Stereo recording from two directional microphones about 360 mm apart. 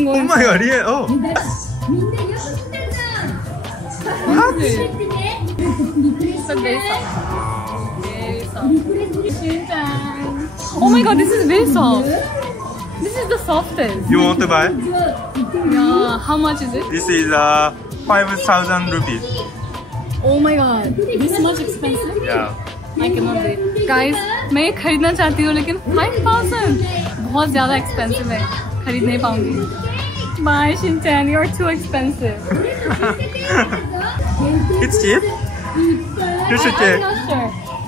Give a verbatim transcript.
お前はリエ、おう。みんなよく来たじゃん。はってね。Oh my god, this is very soft. This is the softest. You want to buy? Yeah. How much is it? This is uh five thousand rupees. Oh my god, this much expensive? Yeah. I cannot do it. Guys, मैं ये खरीदना चाहती हूँ लेकिन five thousand बहुत ज़्यादा expensive है. खरीद नहीं पाऊँगी. Bye Shin-chan, you're too expensive. It's cheap. You should check. I'm not sure.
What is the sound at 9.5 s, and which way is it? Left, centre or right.
Speech, centre.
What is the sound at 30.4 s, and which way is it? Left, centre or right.
A woman's voice, centre.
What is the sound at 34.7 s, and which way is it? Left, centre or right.
A woman's voice, centre.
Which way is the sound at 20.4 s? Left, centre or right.
Centre.